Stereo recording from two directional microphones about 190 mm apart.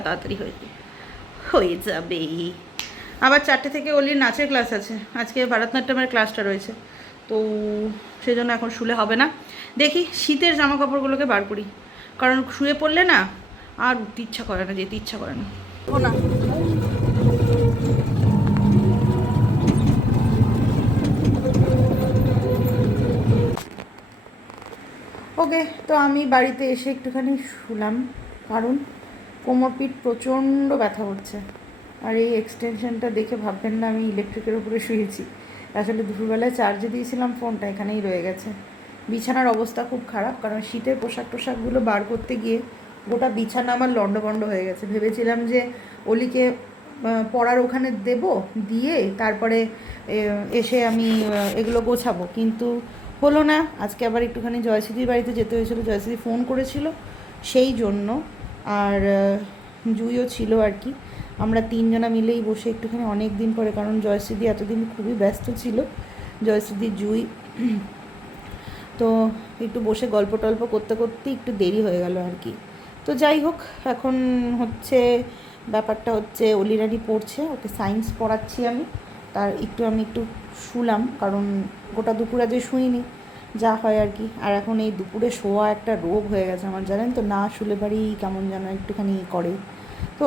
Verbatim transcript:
তাড়াতাড়ি হয়ে হয়ে যাবে। আবার চারটে থেকে অলির নাচের ক্লাস আছে, আজকে ভারতনাট্যমের ক্লাসটা রয়েছে, তো সেই জন্য এখন শুলে হবে না। দেখি শীতের জামা কাপড়গুলোকে বার করি, কারণ শুয়ে পড়লে না আর উঠতে ইচ্ছা করে না, যেতে ইচ্ছা করে না। ও না ওকে, তো আমি বাড়িতে এসে একটুখানি শুলাম, কারণ কোমর পিঠ প্রচণ্ড ব্যথা করছে। আর এই এক্সটেনশনটা দেখে ভাববেন না আমি ইলেকট্রিকের উপরে শুয়েছি, আসলে দুপুরবেলায় চার্জে দিয়েছিলাম ফোনটা, এখানেই রয়ে গেছে। বিছানার অবস্থা খুব খারাপ, কারণ শীতের পোশাক টোশাকগুলো বার করতে গিয়ে গোটা বিছানা আমার লন্ডভন্ড হয়ে গেছে। ভেবেছিলাম যে অলিকে পড়ার ওখানে দেব, দিয়ে তারপরে এসে আমি এগুলো গোছাবো, কিন্তু হলো না। আজকে আবার একটুখানি জয়শ্রীর বাড়িতে যেতে হয়েছিল, জয়শ্রী ফোন করেছিল সেই জন্য, আর জুইও ছিল আর কি। আমরা তিনজনা মিলেই বসে একটুখানি অনেক দিন পরে, কারণ জয়শ্রী এতদিন খুবই ব্যস্ত ছিল, জয়শ্রী জুই, তো একটু বসে গল্প টল্প করতে করতে একটু দেরি হয়ে গেল আর কি। তো যাই হোক, এখন হচ্ছে ব্যাপারটা হচ্ছে অলিরানি পড়ছে, ওকে সায়েন্স পড়াচ্ছি আমি, তার একটু আমি একটু শুলাম, কারণ গোটা দুপুরে যে শুইনি, যা হয় আর কি। আর এখন এই দুপুরে শোয়া একটা রোগ হয়ে গেছে আমার, জানেন তো, না শুলে পারি কেমন যেন একটুখানি করে। তো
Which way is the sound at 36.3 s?
20° left (ahead or behind).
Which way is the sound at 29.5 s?
20° left (ahead or behind).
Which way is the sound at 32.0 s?
20° left (ahead or behind).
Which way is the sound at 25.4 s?
20° left (ahead or behind).